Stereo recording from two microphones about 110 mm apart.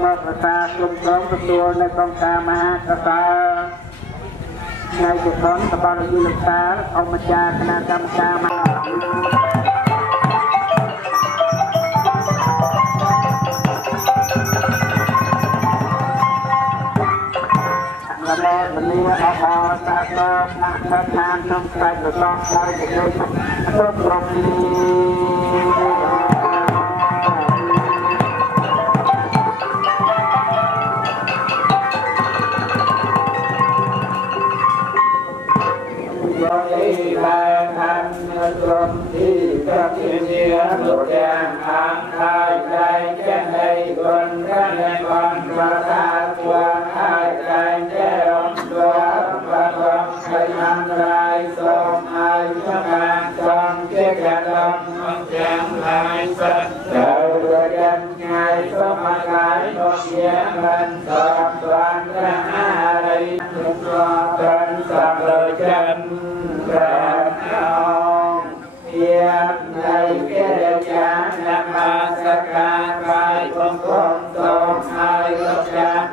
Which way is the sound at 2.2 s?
30° left (ahead or behind).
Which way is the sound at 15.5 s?
20° left (ahead or behind).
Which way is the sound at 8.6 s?
20° left (ahead or behind).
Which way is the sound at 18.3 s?
5° left (ahead or behind).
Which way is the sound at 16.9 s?
5° left (ahead or behind).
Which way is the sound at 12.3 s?
20° left (ahead or behind).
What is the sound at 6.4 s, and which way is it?
Music, 30° left (ahead or behind).